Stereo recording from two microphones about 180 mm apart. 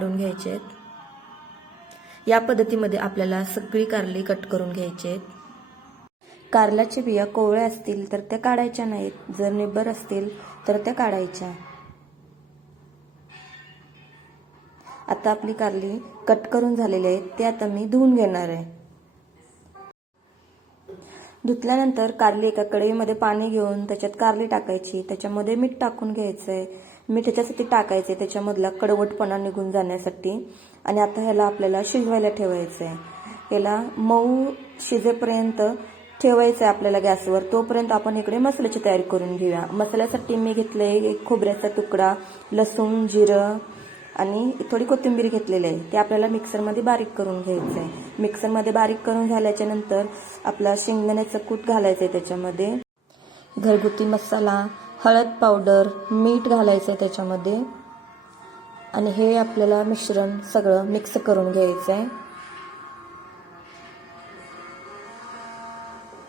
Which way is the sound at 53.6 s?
20° right (ahead or behind).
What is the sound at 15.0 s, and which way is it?
A woman's voice, 15° right (ahead or behind).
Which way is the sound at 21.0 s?
10° right (ahead or behind).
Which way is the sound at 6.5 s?
20° right (ahead or behind).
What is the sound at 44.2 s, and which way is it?
A woman's voice, 15° right (ahead or behind).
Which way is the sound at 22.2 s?
15° right (ahead or behind).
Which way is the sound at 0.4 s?
5° right (ahead or behind).